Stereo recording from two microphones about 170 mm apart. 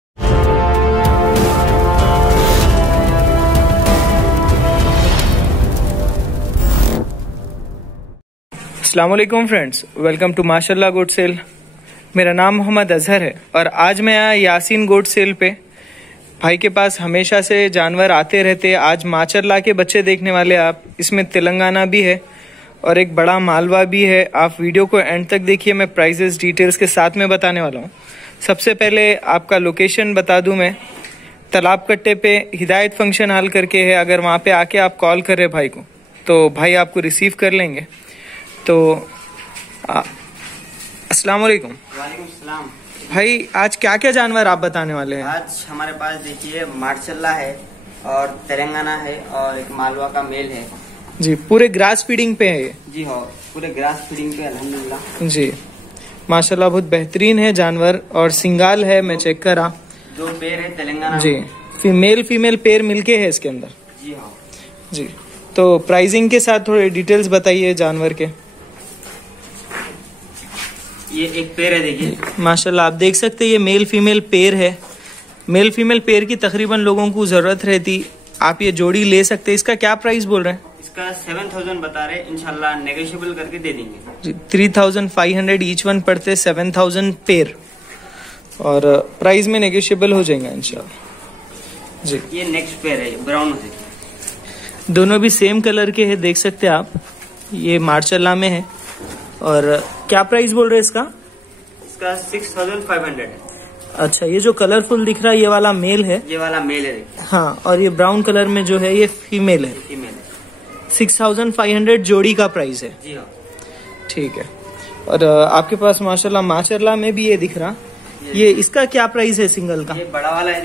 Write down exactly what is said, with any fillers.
अस्सलामुअलैकुम friends, welcome to माशाल्लाह गोट cell. मेरा नाम मोहम्मद अजहर है और आज मैं आया यासीन गोट सेल पे। भाई के पास हमेशा से जानवर आते रहते। आज माशाल्लाह के बच्चे देखने वाले आप। इसमें तेलंगाना भी है और एक बड़ा मालवा भी है। आप वीडियो को एंड तक देखिए, मैं प्राइजेस डिटेल्स के साथ में बताने वाला हूँ। सबसे पहले आपका लोकेशन बता दूं मैं, तालाब कट्टे पे हिदायत फंक्शन हॉल करके है। अगर वहाँ पे आके आप कॉल कर रहे भाई को तो भाई आपको रिसीव कर लेंगे। तो अस्सलाम वालेकुम। वालेकुम सलाम। भाई आज क्या क्या जानवर आप बताने वाले हैं? आज हमारे पास देखिए मार्शल्ला है और तेलंगाना है और एक मालवा का मेल है जी। पूरे ग्रास फीडिंग पे है जी? हाँ, पूरे ग्रास फीडिंग पे अल्हम्दुलिल्लाह जी। माशाल्लाह बहुत बेहतरीन है जानवर और सिंगाल है, मैं चेक करा। दो पेयर है तेलंगाना जी, फीमेल फीमेल पेयर मिलके है इसके अंदर जी। हाँ जी। तो प्राइसिंग के साथ थोड़े डिटेल्स बताइए जानवर के। ये एक पेयर है देखिए माशाल्लाह, आप देख सकते हैं ये मेल फीमेल पेयर है। मेल फीमेल पेयर की तकरीबन लोगों को जरूरत रहती, आप ये जोड़ी ले सकते हैं। इसका क्या प्राइस बोल रहे हैं? इसका सेवन थाउजेंड बता रहे, इंशाल्लाह नेगोशिएबल करके दे देंगे जी। Three thousand five hundred each one पड़ते, सेवन थाउजेंड पेयर और प्राइस में नेगोशिएबल हो जाएगा इंशाल्लाह जी। ये नेक्स्ट पेयर है ब्राउन है, दोनों भी सेम कलर के है, देख सकते हैं आप। ये मार्शल्ला में है और क्या प्राइस बोल रहे हैं इसका? इसका सिक्स थाउजेंड फाइव हंड्रेड है। अच्छा, ये जो कलरफुल दिख रहा है ये वाला मेल है? ये वाला मेल है हाँ, और ये ब्राउन कलर में जो है ये फीमेल है। फीमेल है। सिक्स थाउजेंड फाइव हंड्रेड जोड़ी का प्राइस है जी। हाँ ठीक है। और आपके पास माशाल्लाह माशाल्लाह में भी ये दिख रहा, ये, ये इसका क्या प्राइस है सिंगल का? ये बड़ा वाला है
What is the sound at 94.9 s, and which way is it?
Speech, 10° left (ahead or behind).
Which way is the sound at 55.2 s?
5° left (ahead or behind).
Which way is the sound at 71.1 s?
5° left (ahead or behind).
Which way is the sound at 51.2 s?
5° left (ahead or behind).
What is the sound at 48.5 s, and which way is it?
Speech, 20° left (ahead or behind).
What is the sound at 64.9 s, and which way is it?
A man's voice, centre (ahead or behind).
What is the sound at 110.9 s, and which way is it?
A man's voice, 5° left (ahead or behind).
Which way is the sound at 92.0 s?
5° left (ahead or behind).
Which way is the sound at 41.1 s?
Centre (ahead or behind).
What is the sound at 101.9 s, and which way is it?
Speech, 5° right (ahead or behind).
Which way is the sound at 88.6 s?
Centre (ahead or behind).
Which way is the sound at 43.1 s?
Centre (ahead or behind).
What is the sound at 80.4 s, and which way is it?
Speech, 5° left (ahead or behind).